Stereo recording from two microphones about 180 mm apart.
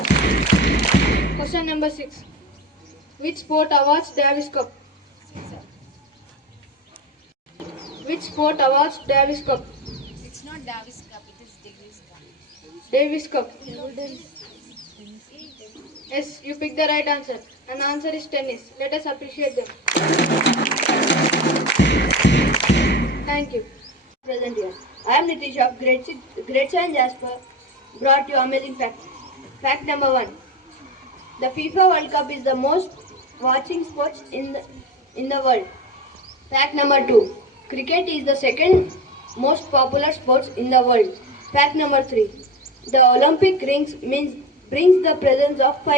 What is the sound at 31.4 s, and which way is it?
Speech, 35° left (ahead or behind).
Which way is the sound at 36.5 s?
40° left (ahead or behind).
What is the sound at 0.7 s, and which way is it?
Thump, 65° left (ahead or behind).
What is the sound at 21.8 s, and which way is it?
Thump, 70° left (ahead or behind).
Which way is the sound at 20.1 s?
70° left (ahead or behind).